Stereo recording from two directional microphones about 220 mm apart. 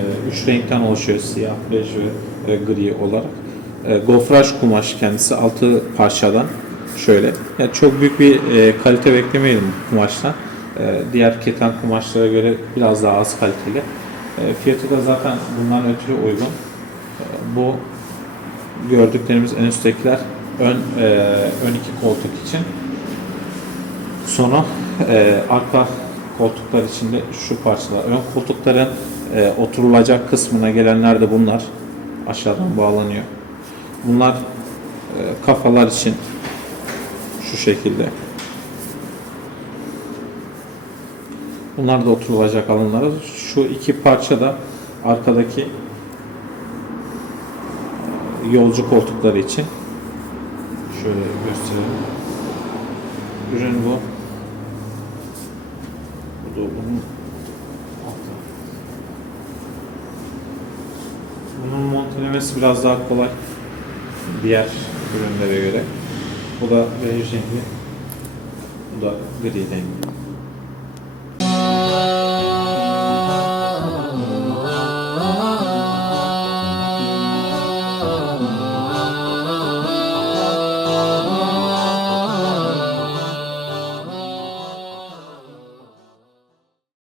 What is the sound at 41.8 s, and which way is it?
Speech, 40° right (ahead or behind).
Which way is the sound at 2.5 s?
40° right (ahead or behind).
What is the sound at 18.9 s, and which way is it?
Speech, 40° right (ahead or behind).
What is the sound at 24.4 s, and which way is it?
Speech, 35° right (ahead or behind).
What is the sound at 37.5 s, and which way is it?
Speech, 40° right (ahead or behind).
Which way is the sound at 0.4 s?
40° right (ahead or behind).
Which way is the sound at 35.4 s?
40° right (ahead or behind).